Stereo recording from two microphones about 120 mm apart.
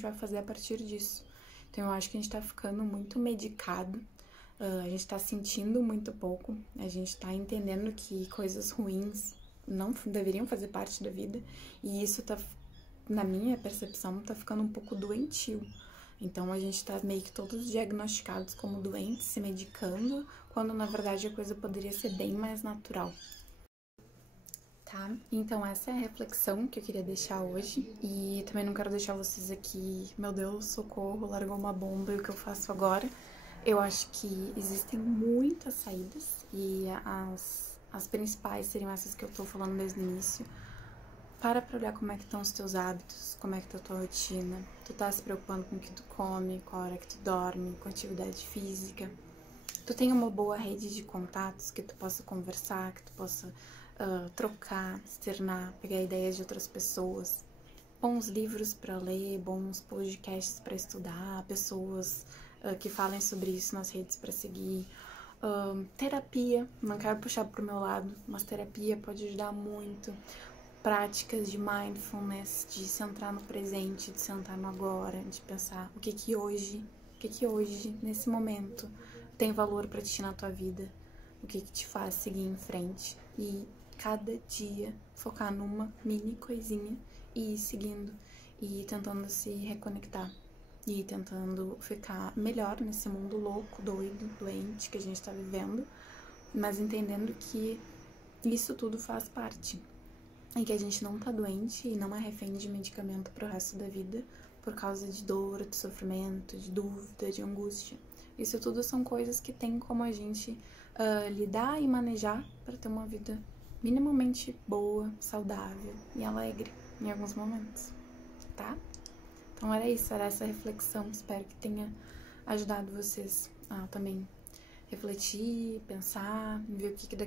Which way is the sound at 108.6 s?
30° left (ahead or behind).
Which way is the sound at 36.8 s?
25° left (ahead or behind).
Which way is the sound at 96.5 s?
30° left (ahead or behind).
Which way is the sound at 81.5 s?
30° left (ahead or behind).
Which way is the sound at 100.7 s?
30° left (ahead or behind).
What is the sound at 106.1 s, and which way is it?
A woman's voice, 30° left (ahead or behind).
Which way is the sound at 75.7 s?
50° right (ahead or behind).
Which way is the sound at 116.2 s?
20° left (ahead or behind).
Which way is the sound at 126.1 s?
20° left (ahead or behind).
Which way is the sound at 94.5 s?
20° left (ahead or behind).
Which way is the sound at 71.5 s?
20° left (ahead or behind).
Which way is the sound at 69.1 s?
30° left (ahead or behind).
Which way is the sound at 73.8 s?
30° left (ahead or behind).